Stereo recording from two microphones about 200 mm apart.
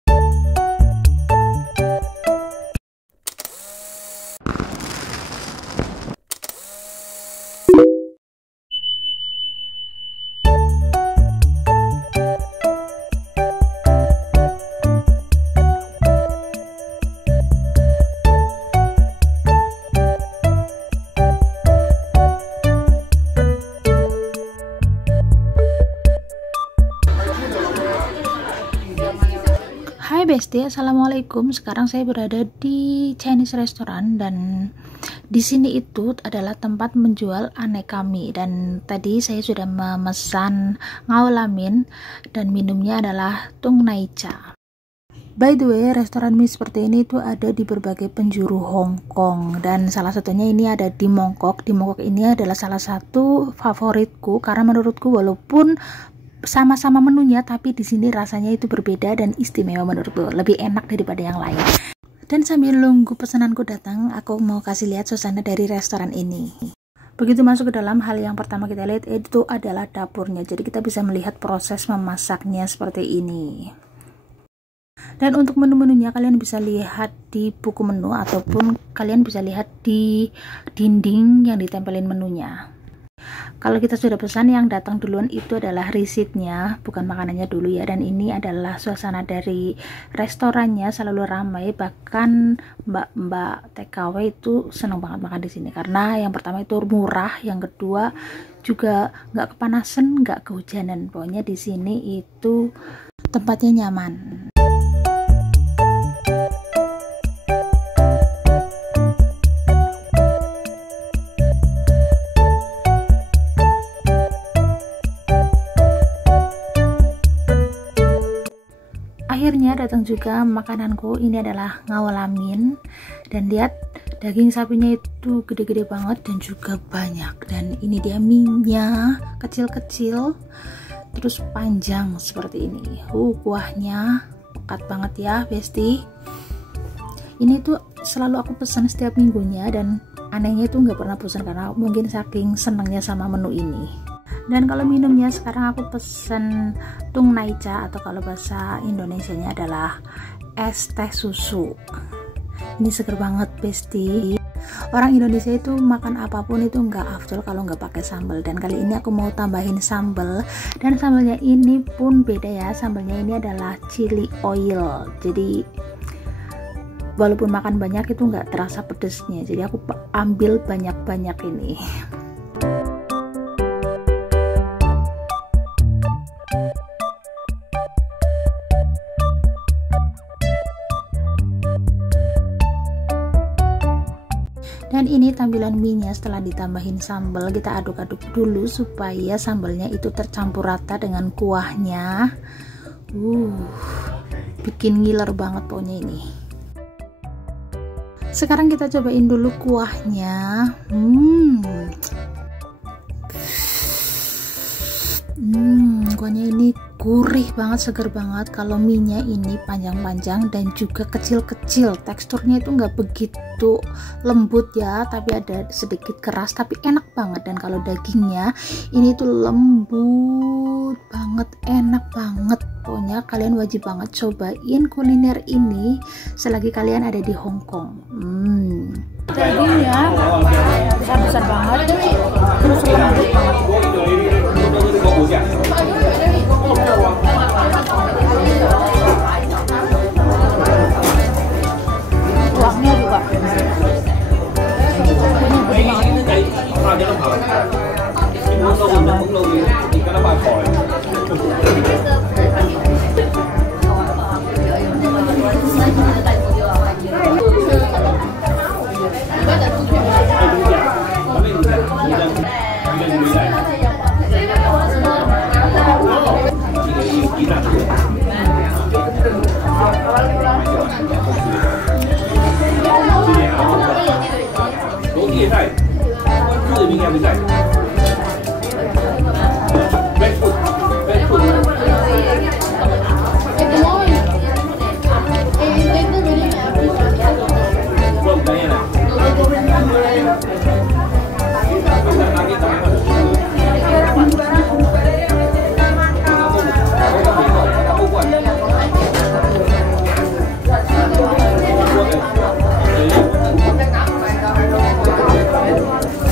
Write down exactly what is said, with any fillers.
Hai bestie, assalamualaikum. Sekarang saya berada di Chinese restaurant dan di sini itu adalah tempat menjual aneka mie. Dan tadi saya sudah memesan ngawlamin dan minumnya adalah tung nai cha. By the way, restoran mie seperti ini itu ada di berbagai penjuru Hong Kong dan salah satunya ini ada di Mongkok. Di Mongkok ini adalah salah satu favoritku karena menurutku walaupun sama-sama menunya tapi di sini rasanya itu berbeda dan istimewa menurutku, lebih enak daripada yang lain. Dan sambil nunggu pesananku datang, aku mau kasih lihat suasana dari restoran ini. Begitu masuk ke dalam, hal yang pertama kita lihat itu adalah dapurnya. Jadi kita bisa melihat proses memasaknya seperti ini. Dan untuk menu-menunya kalian bisa lihat di buku menu ataupun kalian bisa lihat di dinding yang ditempelin menunya. Kalau kita sudah pesan, yang datang duluan itu adalah risitnya, bukan makanannya dulu ya. Dan ini adalah suasana dari restorannya, selalu ramai. Bahkan mbak-mbak T K W itu senang banget makan di sini karena yang pertama itu murah, yang kedua juga nggak kepanasan, nggak kehujanan. Pokoknya di sini itu tempatnya nyaman. Akhirnya datang juga makananku. Ini adalah ngawlamin dan lihat daging sapinya itu gede-gede banget dan juga banyak. Dan ini dia mie-nya kecil-kecil terus panjang seperti ini. Uh, kuahnya pekat banget ya bestie. Ini tuh selalu aku pesan setiap minggunya dan anehnya itu nggak pernah bosan karena mungkin saking senangnya sama menu ini. Dan kalau minumnya sekarang aku pesen tung nai cha atau kalau bahasa Indonesianya adalah es teh susu. Ini seger banget bestie. Orang Indonesia itu makan apapun itu nggak afdol kalau nggak pakai sambal. Dan kali ini aku mau tambahin sambal. Dan sambalnya ini pun beda ya. Sambalnya ini adalah chili oil. Jadi walaupun makan banyak itu nggak terasa pedesnya, jadi aku ambil banyak-banyak ini. Dan ini tampilan mie-nya setelah ditambahin sambal. Kita aduk-aduk dulu supaya sambalnya itu tercampur rata dengan kuahnya. Uh, bikin ngiler banget pokoknya ini. Sekarang kita cobain dulu kuahnya. Hmm, hmm kuahnya ini gurih banget, seger banget. Kalau mie-nya ini panjang-panjang dan juga kecil-kecil, teksturnya itu nggak begitu lembut ya, tapi ada sedikit keras, tapi enak banget. Dan kalau dagingnya ini tuh lembut banget, enak banget. Pokoknya kalian wajib banget cobain kuliner ini selagi kalian ada di Hong Kong. Hmm. Dagingnya besar-besar banget, terus lembut banget. Kuahnya juga kuahnya gede banget.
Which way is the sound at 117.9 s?
Centre (ahead or behind).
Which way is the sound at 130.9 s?
10° right (ahead or behind).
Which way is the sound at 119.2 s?
10° right (ahead or behind).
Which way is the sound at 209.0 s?
20° right (ahead or behind).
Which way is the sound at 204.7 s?
10° right (ahead or behind).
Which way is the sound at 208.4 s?
5° left (ahead or behind).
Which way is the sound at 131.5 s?
10° right (ahead or behind).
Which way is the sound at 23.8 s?
Centre (ahead or behind).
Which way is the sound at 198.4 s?
15° right (ahead or behind).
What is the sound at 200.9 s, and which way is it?
Speech, 5° right (ahead or behind).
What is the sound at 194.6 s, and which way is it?
Speech, 15° right (ahead or behind).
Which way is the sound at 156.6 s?
15° right (ahead or behind).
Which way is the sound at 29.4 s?
5° right (ahead or behind).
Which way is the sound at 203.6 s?
10° right (ahead or behind).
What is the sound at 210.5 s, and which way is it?
Speech, 15° right (ahead or behind).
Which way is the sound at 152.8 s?
5° right (ahead or behind).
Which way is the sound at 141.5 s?
10° right (ahead or behind).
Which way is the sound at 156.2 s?
5° right (ahead or behind).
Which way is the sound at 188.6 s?
15° right (ahead or behind).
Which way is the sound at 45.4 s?
20° right (ahead or behind).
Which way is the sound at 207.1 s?
15° right (ahead or behind).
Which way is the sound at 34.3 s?
10° left (ahead or behind).